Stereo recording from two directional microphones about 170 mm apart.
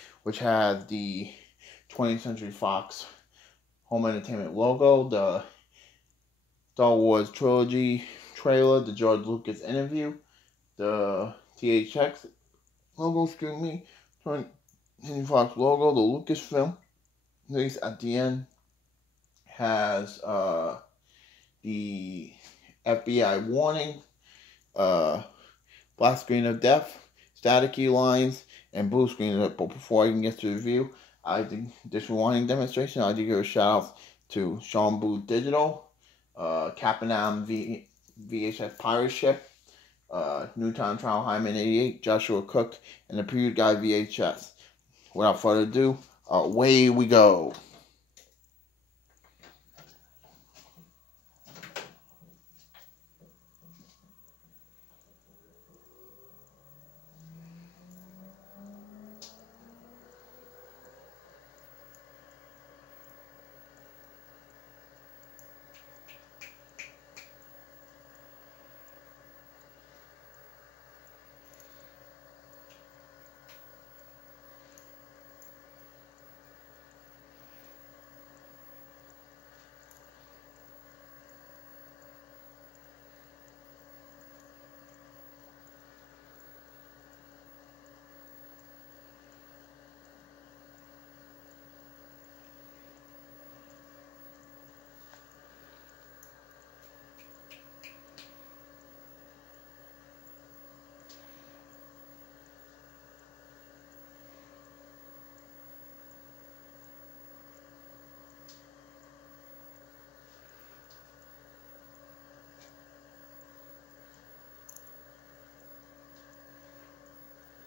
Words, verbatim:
which had the twentieth Century Fox Home Entertainment logo, the Star Wars Trilogy trailer, the George Lucas interview, the T H X logo, excuse me, twentieth Century Fox logo, the Lucasfilm release at the end has uh, the F B I warning, uh, black screen of death, staticky lines, and blue screen of death. But before I can get to the review, I think this warning demonstration, I'd like to give a shout out to Sean Booth Digital, uh, Capanam v VHS Pirate Ship, uh, Newtown Trial Hyman eighty-eight, Joshua Cook, and the Preview Guy V H S. Without further ado, away we go.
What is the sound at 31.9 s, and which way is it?
Speech, 15° left (ahead or behind).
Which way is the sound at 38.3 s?
25° left (ahead or behind).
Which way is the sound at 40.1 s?
15° left (ahead or behind).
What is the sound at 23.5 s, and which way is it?
Speech, 30° left (ahead or behind).